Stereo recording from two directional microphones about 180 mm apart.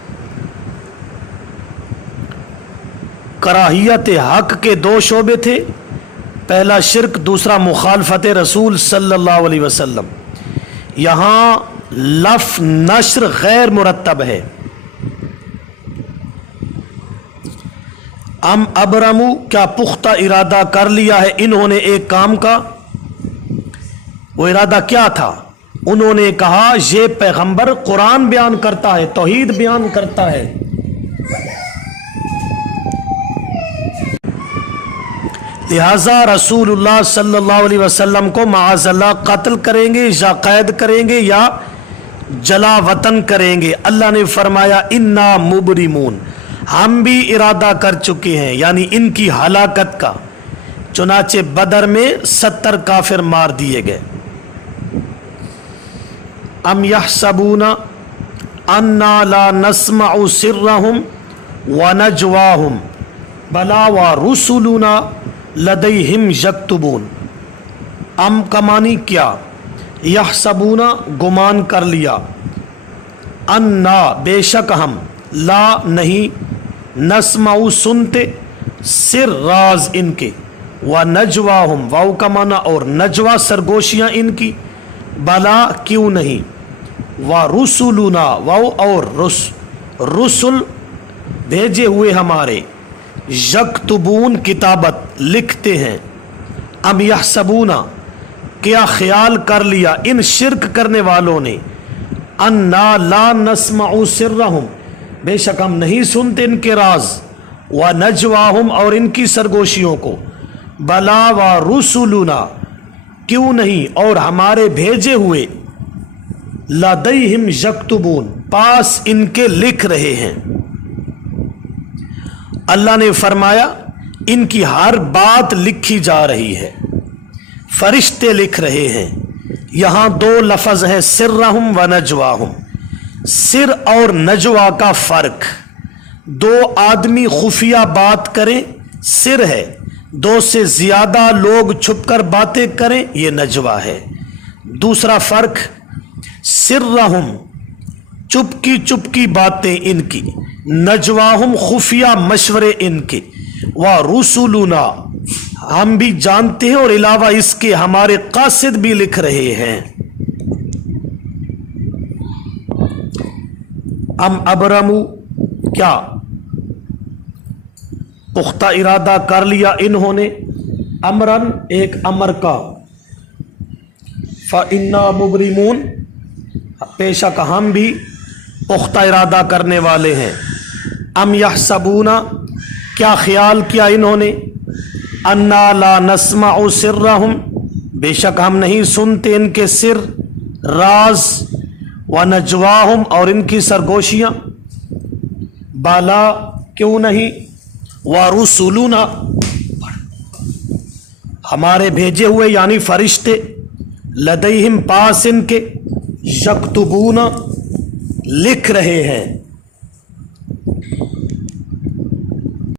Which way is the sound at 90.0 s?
30° left (ahead or behind).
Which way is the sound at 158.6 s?
30° left (ahead or behind).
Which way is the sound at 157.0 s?
45° left (ahead or behind).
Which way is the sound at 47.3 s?
40° left (ahead or behind).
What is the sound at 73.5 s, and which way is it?
A man's voice, 45° left (ahead or behind).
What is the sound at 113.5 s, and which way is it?
A man's voice, 30° left (ahead or behind).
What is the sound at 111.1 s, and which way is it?
A man's voice, 45° left (ahead or behind).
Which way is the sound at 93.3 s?
50° left (ahead or behind).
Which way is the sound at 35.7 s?
45° left (ahead or behind).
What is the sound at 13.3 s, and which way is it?
A man's voice, 30° left (ahead or behind).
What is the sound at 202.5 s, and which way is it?
A man's voice, 25° left (ahead or behind).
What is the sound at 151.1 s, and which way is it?
A man's voice, 45° left (ahead or behind).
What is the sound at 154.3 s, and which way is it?
A man's voice, 55° left (ahead or behind).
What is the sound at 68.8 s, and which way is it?
A man's voice, 35° left (ahead or behind).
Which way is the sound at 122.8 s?
35° left (ahead or behind).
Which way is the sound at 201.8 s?
40° left (ahead or behind).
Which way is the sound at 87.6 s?
20° left (ahead or behind).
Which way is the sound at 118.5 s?
40° left (ahead or behind).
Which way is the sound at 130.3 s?
45° left (ahead or behind).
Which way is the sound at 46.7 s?
45° left (ahead or behind).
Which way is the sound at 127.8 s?
45° left (ahead or behind).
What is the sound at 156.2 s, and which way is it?
A man's voice, 55° left (ahead or behind).